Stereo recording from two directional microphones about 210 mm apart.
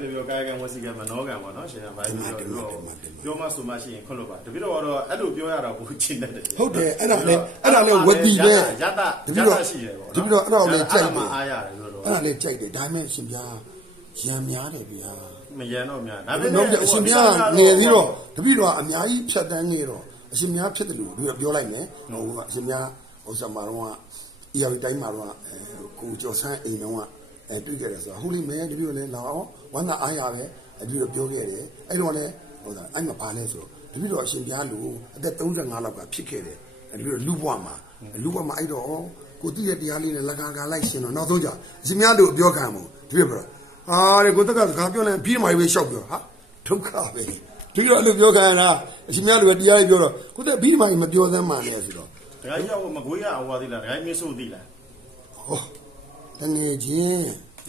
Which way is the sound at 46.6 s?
15° right (ahead or behind).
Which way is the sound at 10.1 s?
20° right (ahead or behind).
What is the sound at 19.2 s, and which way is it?
Speech, 20° right (ahead or behind).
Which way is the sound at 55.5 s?
20° right (ahead or behind).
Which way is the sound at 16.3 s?
20° right (ahead or behind).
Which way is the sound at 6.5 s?
40° right (ahead or behind).